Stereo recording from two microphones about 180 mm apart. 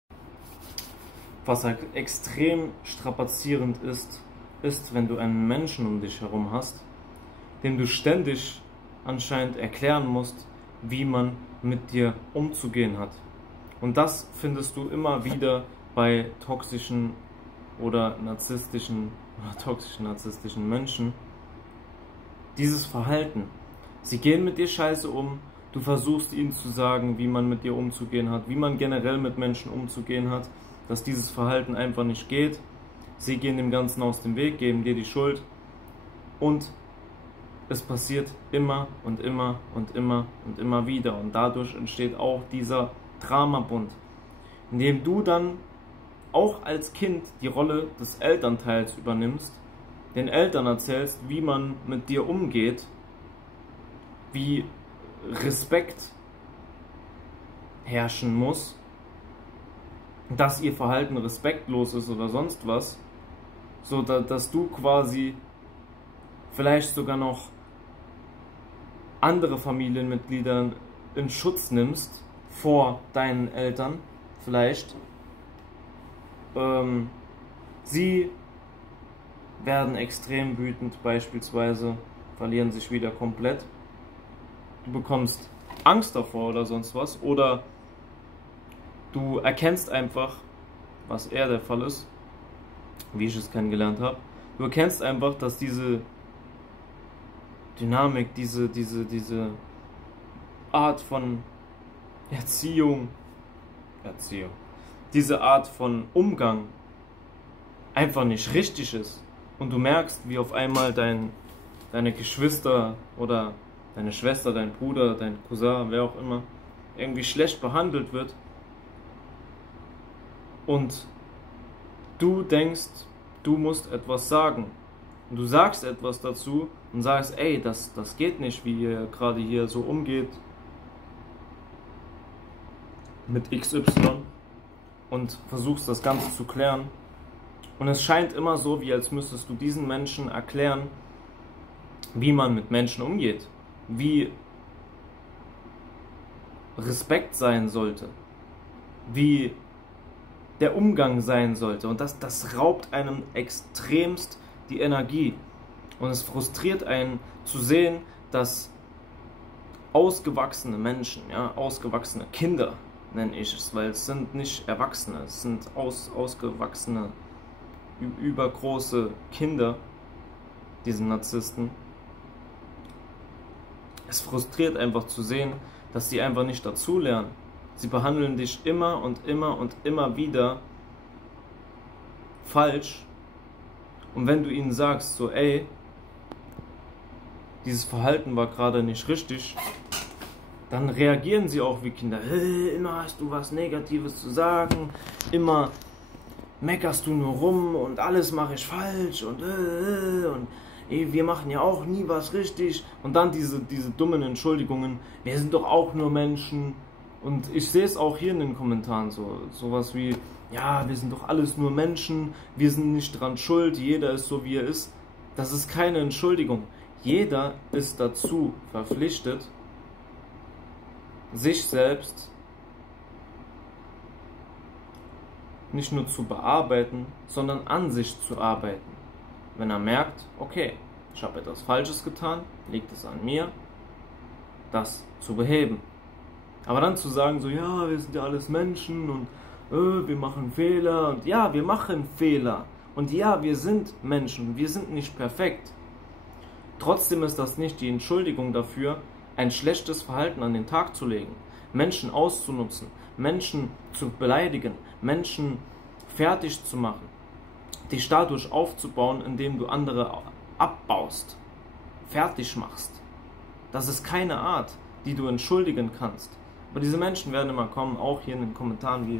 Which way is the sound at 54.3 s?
10° right (ahead or behind).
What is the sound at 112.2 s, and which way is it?
Speech, 10° right (ahead or behind).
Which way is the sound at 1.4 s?
5° right (ahead or behind).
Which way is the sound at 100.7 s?
5° right (ahead or behind).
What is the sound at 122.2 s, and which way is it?
Speech, 5° right (ahead or behind).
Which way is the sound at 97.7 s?
5° right (ahead or behind).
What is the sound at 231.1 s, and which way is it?
A man's voice, 10° right (ahead or behind).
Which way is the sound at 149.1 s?
5° right (ahead or behind).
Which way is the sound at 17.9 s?
10° right (ahead or behind).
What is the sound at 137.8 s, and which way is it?
Speech, 10° right (ahead or behind).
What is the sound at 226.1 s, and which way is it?
A man's voice, 10° right (ahead or behind).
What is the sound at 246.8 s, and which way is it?
Speech, 10° right (ahead or behind).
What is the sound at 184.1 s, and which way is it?
Speech, 5° right (ahead or behind).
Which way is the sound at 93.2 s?
5° right (ahead or behind).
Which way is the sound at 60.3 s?
10° right (ahead or behind).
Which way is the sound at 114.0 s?
10° right (ahead or behind).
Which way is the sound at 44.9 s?
10° right (ahead or behind).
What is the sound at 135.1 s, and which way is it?
Speech, 10° right (ahead or behind).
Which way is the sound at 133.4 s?
Centre (ahead or behind).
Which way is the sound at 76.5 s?
10° right (ahead or behind).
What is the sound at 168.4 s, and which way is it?
Speech, centre (ahead or behind).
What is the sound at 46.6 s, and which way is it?
Speech, 10° right (ahead or behind).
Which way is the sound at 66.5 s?
10° right (ahead or behind).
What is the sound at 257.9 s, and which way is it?
Speech, 10° right (ahead or behind).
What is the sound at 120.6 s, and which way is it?
Speech, 5° right (ahead or behind).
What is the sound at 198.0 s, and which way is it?
Speech, 5° right (ahead or behind).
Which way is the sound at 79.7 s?
10° right (ahead or behind).